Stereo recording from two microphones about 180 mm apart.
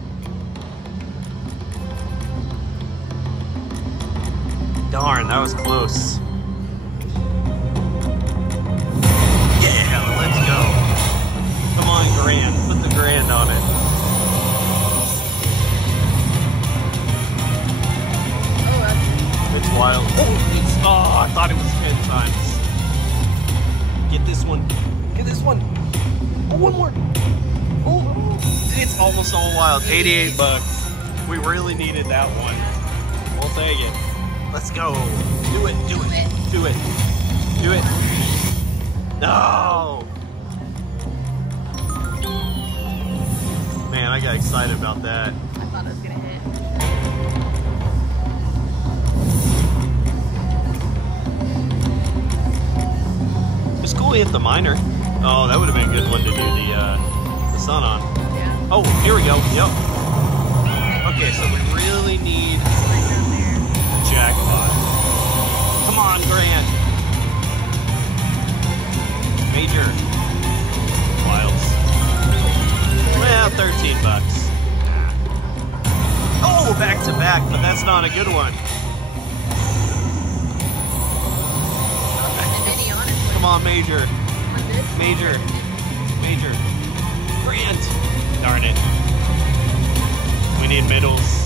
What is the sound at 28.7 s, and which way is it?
Speech, 60° right (ahead or behind).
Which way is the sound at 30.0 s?
5° left (ahead or behind).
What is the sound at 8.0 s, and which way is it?
Music, 10° left (ahead or behind).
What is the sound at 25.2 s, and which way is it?
Speech, 55° right (ahead or behind).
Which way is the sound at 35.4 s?
30° right (ahead or behind).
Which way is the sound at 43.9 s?
25° right (ahead or behind).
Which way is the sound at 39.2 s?
25° right (ahead or behind).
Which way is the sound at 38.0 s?
25° right (ahead or behind).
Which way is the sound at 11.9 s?
25° right (ahead or behind).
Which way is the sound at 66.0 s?
25° right (ahead or behind).